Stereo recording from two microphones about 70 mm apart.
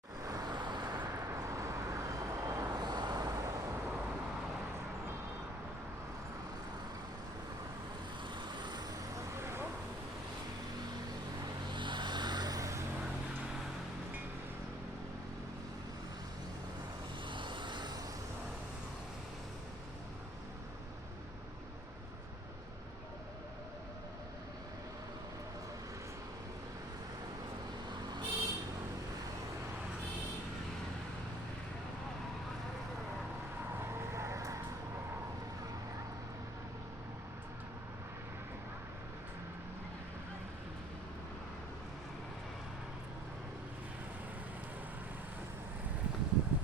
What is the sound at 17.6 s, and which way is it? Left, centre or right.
Vehicle, right.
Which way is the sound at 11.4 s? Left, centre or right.
Right.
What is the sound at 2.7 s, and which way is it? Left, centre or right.
Vehicle, right.